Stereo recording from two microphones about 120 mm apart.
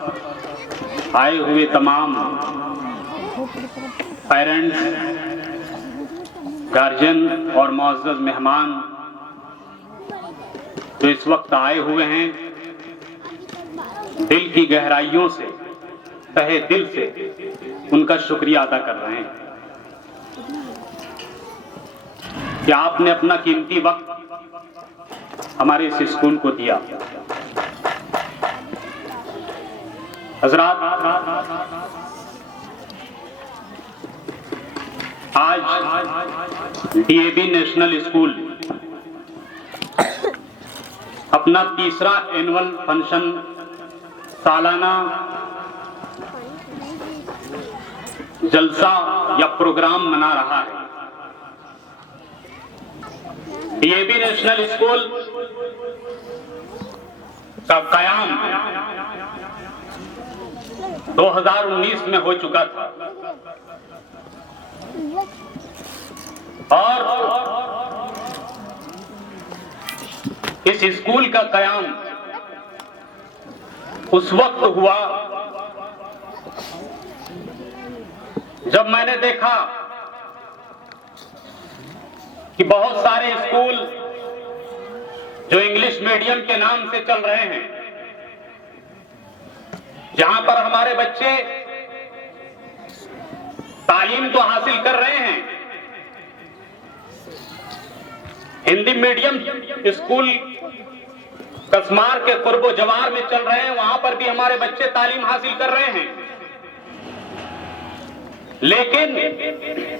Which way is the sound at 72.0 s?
35° left (ahead or behind).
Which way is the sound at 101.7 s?
20° left (ahead or behind).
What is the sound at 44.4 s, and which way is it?
A man's voice, 20° left (ahead or behind).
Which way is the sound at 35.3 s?
15° left (ahead or behind).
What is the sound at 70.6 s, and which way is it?
A man's voice, 20° left (ahead or behind).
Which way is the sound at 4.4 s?
20° left (ahead or behind).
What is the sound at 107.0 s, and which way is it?
Train, 10° right (ahead or behind).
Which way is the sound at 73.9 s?
35° left (ahead or behind).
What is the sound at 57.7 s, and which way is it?
A man's voice, 15° left (ahead or behind).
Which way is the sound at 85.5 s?
20° left (ahead or behind).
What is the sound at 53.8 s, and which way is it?
A man's voice, 20° left (ahead or behind).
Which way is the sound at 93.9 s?
20° left (ahead or behind).